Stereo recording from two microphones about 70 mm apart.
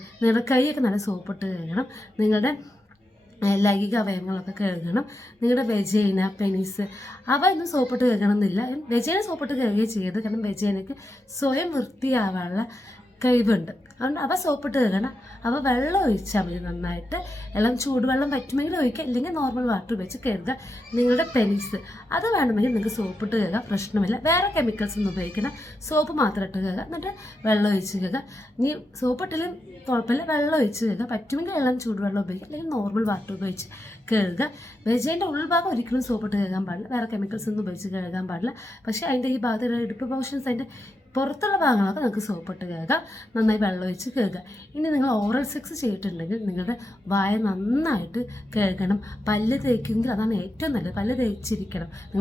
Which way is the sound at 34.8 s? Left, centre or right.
Left.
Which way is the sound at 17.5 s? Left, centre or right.
Left.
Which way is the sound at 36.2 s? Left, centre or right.
Left.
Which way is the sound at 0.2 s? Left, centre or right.
Left.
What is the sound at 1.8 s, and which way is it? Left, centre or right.
A woman's voice, left.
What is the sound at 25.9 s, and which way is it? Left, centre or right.
A woman's voice, left.